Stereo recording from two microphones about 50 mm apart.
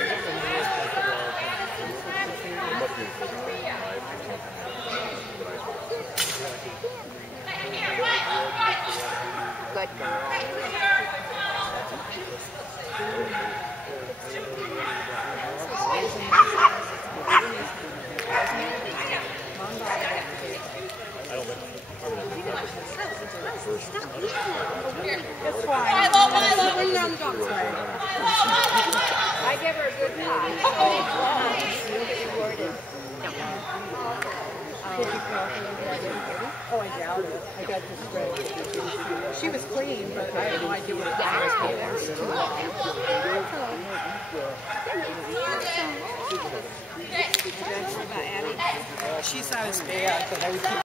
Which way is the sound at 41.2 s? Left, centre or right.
Right.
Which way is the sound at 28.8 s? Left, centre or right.
Centre.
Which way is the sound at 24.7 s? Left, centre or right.
Centre.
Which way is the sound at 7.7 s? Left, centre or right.
Centre.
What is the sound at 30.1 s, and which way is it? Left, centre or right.
Chatter, left.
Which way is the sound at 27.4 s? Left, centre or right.
Centre.